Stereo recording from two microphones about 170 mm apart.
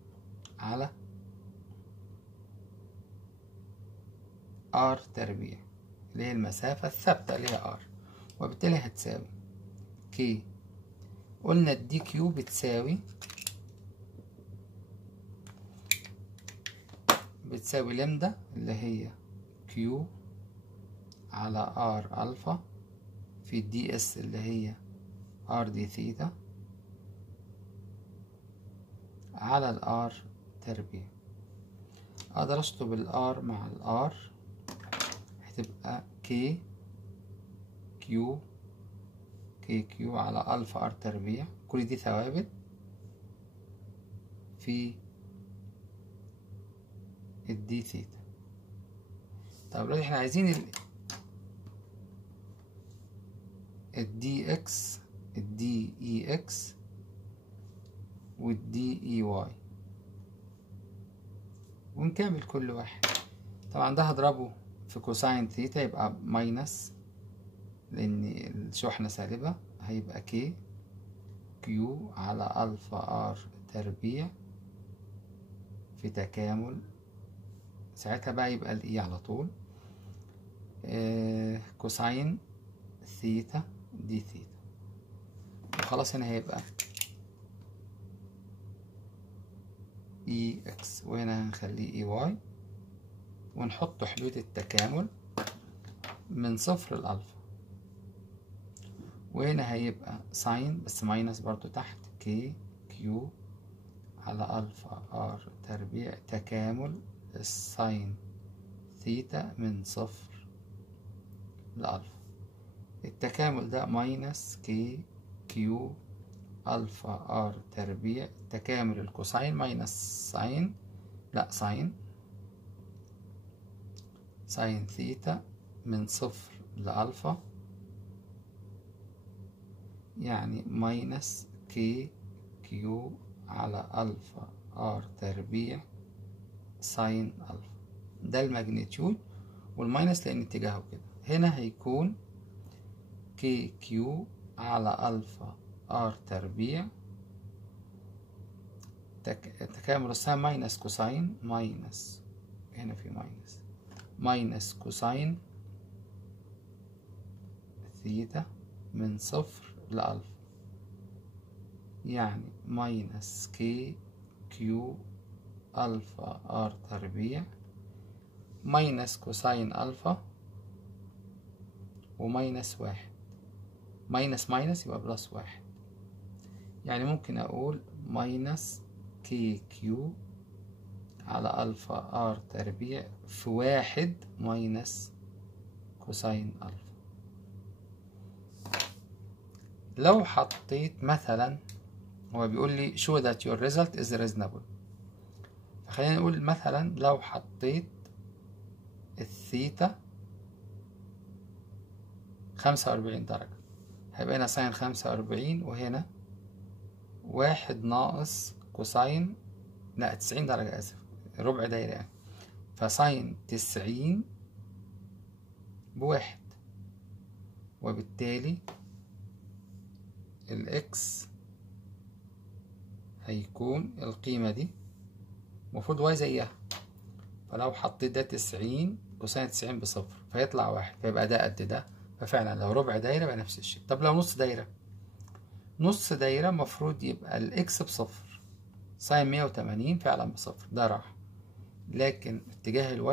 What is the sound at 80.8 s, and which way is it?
Speech, 45° right (ahead or behind).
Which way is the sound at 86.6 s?
25° right (ahead or behind).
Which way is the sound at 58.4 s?
40° right (ahead or behind).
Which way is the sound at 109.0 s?
40° right (ahead or behind).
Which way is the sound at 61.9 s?
45° right (ahead or behind).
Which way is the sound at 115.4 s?
45° right (ahead or behind).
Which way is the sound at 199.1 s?
40° right (ahead or behind).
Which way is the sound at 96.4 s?
45° right (ahead or behind).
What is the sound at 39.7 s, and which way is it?
Speech, 45° right (ahead or behind).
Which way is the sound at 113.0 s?
45° right (ahead or behind).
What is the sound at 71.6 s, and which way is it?
Speech, 45° right (ahead or behind).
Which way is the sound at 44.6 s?
45° right (ahead or behind).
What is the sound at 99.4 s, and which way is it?
Speech, 40° right (ahead or behind).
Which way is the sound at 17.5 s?
45° right (ahead or behind).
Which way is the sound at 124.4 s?
45° right (ahead or behind).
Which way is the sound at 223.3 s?
35° right (ahead or behind).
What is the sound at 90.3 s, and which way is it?
Speech, 45° right (ahead or behind).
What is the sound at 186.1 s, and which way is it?
Speech, 35° right (ahead or behind).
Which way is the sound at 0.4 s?
45° right (ahead or behind).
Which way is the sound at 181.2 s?
35° right (ahead or behind).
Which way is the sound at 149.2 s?
40° right (ahead or behind).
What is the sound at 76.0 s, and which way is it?
Speech, 45° right (ahead or behind).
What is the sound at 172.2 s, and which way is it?
Speech, 35° right (ahead or behind).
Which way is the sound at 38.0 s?
45° right (ahead or behind).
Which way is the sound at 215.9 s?
45° right (ahead or behind).